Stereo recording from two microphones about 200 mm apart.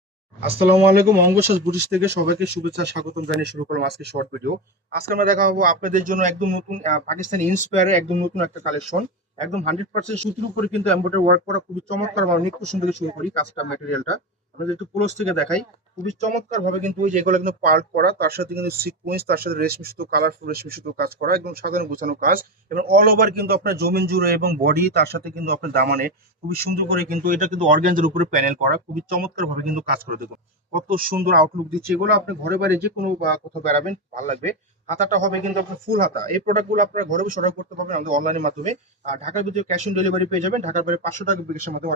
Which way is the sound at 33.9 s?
35° right (ahead or behind).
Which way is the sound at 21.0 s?
50° right (ahead or behind).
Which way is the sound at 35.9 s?
45° right (ahead or behind).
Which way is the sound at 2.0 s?
60° right (ahead or behind).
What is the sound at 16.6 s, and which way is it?
Speech, 35° right (ahead or behind).